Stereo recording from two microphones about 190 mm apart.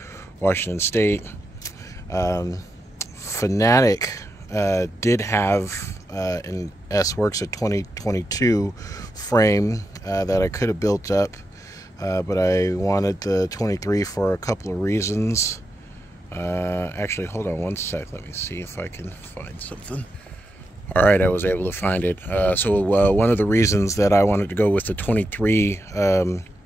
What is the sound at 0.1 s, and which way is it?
Speech, 10° left (ahead or behind).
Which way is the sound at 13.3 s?
20° left (ahead or behind).